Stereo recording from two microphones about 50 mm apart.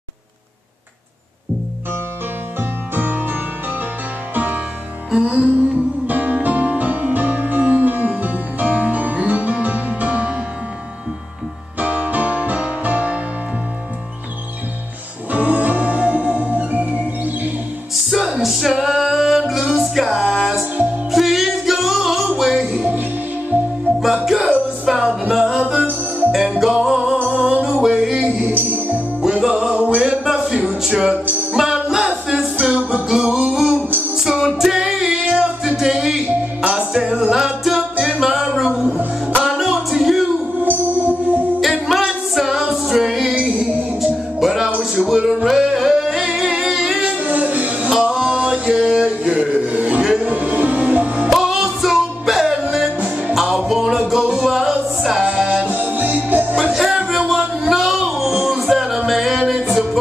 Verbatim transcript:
Sunshine, blue skies, please go away. My girl's found another and gone away. With or with my future, my life is filled with gloom. So day after day, I stand locked up in my room. I know to you, it might sound strange, but I wish it would have rained. Oh yeah, yeah, yeah. Oh, so badly, I wanna go outside, but everyone knows that a man ain't supposed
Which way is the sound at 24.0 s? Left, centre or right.
Centre.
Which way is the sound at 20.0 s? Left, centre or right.
Centre.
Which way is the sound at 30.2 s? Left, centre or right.
Centre.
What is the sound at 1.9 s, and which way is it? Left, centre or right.
Music, right.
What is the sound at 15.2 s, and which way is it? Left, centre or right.
Music, right.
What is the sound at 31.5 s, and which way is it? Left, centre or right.
Music, centre.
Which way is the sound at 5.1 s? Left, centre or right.
Centre.